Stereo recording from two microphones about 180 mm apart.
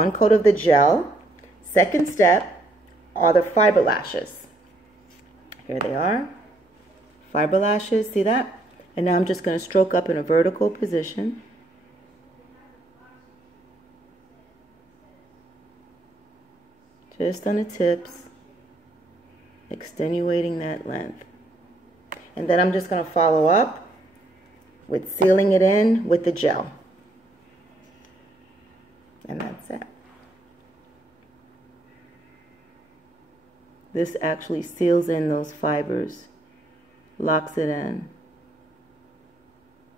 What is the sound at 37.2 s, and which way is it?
A woman's voice, 45° left (ahead or behind).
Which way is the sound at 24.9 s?
30° left (ahead or behind).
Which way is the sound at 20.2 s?
45° left (ahead or behind).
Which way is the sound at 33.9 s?
45° left (ahead or behind).